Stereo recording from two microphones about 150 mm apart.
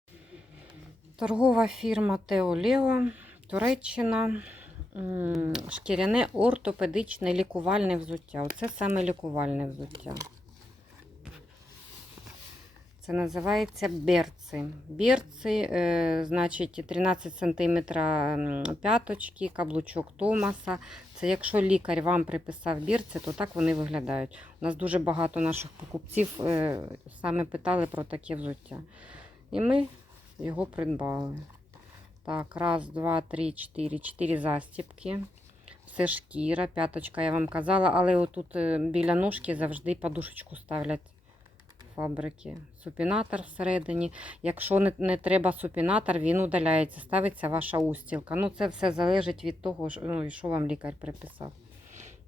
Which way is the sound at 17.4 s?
5° right (ahead or behind).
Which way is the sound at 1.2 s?
5° right (ahead or behind).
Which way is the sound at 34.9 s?
5° right (ahead or behind).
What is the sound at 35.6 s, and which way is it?
Speech, 10° right (ahead or behind).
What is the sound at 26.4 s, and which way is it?
Speech, 20° right (ahead or behind).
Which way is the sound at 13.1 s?
5° right (ahead or behind).